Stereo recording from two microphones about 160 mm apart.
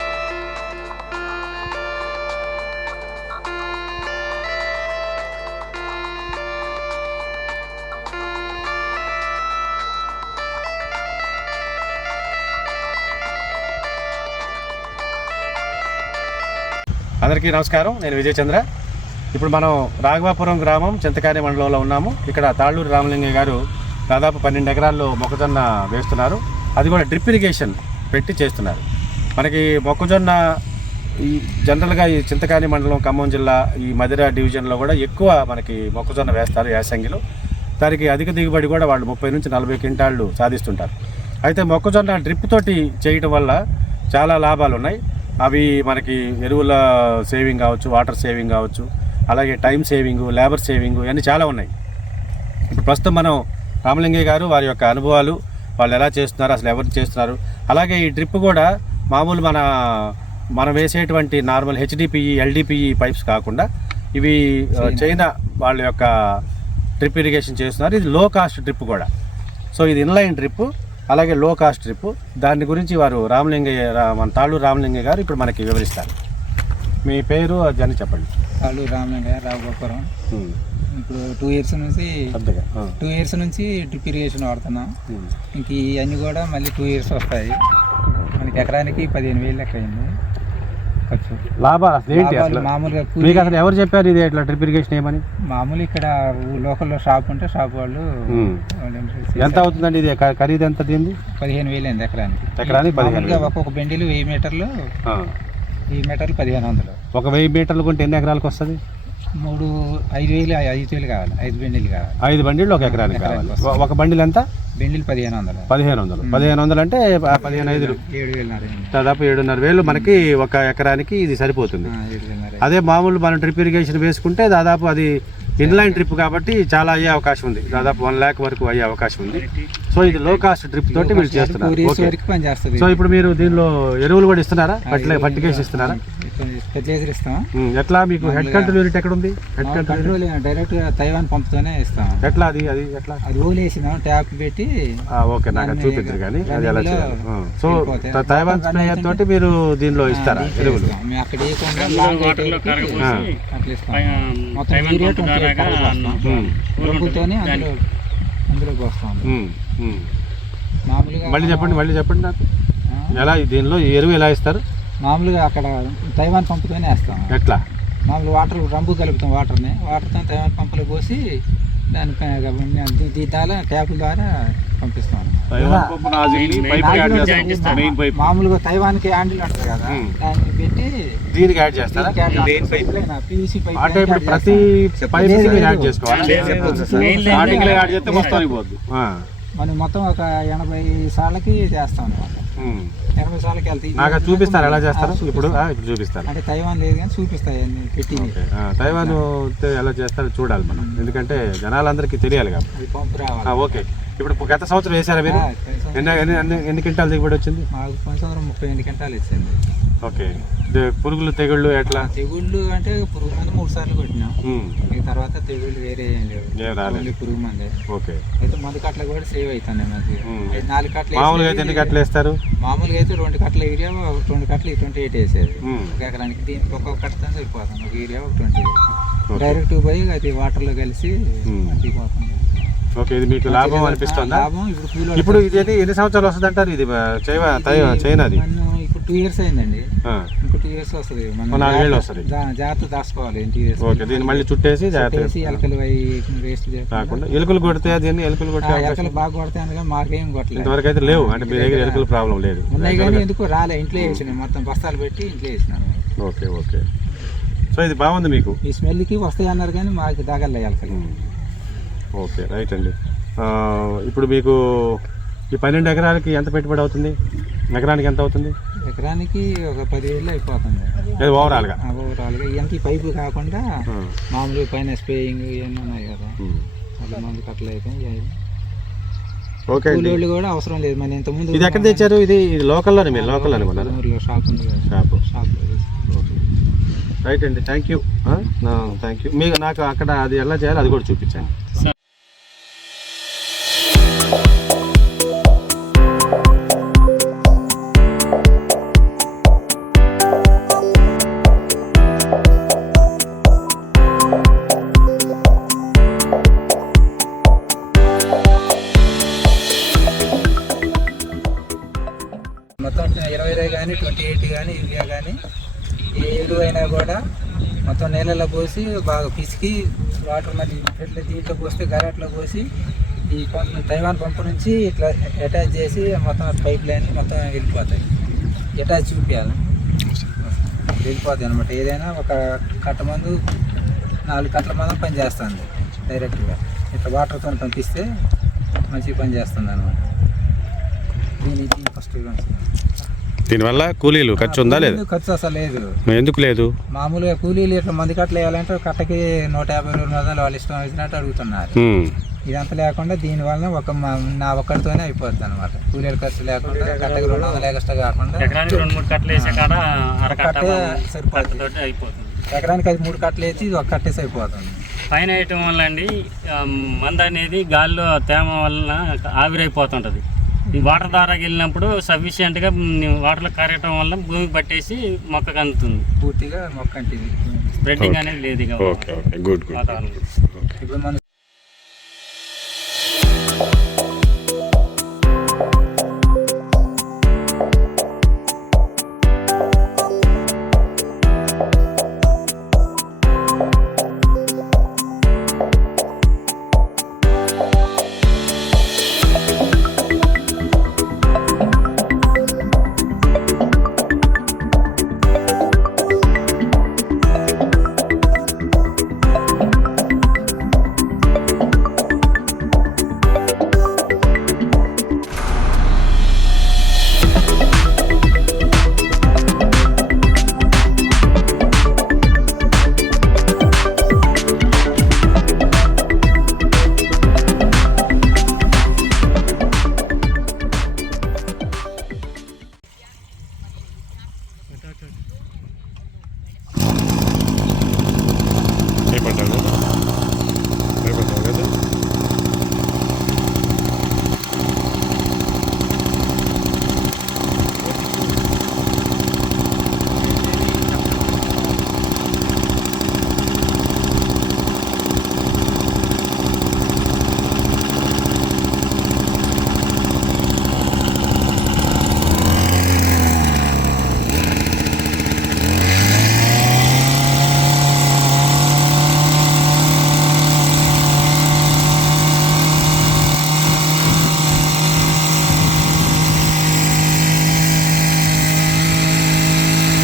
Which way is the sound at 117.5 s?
5° right (ahead or behind).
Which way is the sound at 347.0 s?
30° right (ahead or behind).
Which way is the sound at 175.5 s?
5° right (ahead or behind).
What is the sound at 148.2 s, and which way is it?
Speech, 15° right (ahead or behind).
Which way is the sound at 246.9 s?
5° right (ahead or behind).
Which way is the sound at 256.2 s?
5° right (ahead or behind).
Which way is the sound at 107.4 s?
10° right (ahead or behind).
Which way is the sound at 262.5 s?
Centre (ahead or behind).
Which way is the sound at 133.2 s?
10° right (ahead or behind).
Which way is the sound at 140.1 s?
35° right (ahead or behind).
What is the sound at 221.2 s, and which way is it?
A man's voice, 5° right (ahead or behind).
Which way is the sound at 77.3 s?
Centre (ahead or behind).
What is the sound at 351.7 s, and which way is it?
Speech, centre (ahead or behind).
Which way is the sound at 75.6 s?
45° right (ahead or behind).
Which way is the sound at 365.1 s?
90° right.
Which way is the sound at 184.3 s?
15° right (ahead or behind).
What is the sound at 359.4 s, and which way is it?
Speech, 80° right.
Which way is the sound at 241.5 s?
5° right (ahead or behind).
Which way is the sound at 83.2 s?
50° right (ahead or behind).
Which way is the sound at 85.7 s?
5° right (ahead or behind).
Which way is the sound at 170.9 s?
55° right (ahead or behind).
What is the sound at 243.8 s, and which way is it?
Speech, 5° right (ahead or behind).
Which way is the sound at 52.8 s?
Centre (ahead or behind).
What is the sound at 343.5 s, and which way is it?
Speech, centre (ahead or behind).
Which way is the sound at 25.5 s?
20° right (ahead or behind).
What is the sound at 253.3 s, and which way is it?
Speech, 35° right (ahead or behind).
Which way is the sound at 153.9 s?
70° right (ahead or behind).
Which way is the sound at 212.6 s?
50° right (ahead or behind).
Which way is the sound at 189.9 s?
40° right (ahead or behind).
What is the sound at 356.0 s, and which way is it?
Speech, 30° right (ahead or behind).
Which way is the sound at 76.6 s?
40° right (ahead or behind).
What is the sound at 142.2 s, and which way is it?
Speech, 10° right (ahead or behind).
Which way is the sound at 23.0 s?
5° right (ahead or behind).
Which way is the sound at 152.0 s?
65° right (ahead or behind).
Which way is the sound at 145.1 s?
5° right (ahead or behind).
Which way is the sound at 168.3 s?
30° right (ahead or behind).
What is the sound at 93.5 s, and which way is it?
Speech, 10° left (ahead or behind).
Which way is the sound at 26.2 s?
5° right (ahead or behind).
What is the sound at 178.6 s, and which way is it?
Speech, 50° right (ahead or behind).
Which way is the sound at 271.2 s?
10° right (ahead or behind).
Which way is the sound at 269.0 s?
40° right (ahead or behind).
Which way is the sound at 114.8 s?
Centre (ahead or behind).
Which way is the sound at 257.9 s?
5° right (ahead or behind).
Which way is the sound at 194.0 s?
5° right (ahead or behind).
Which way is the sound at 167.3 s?
10° right (ahead or behind).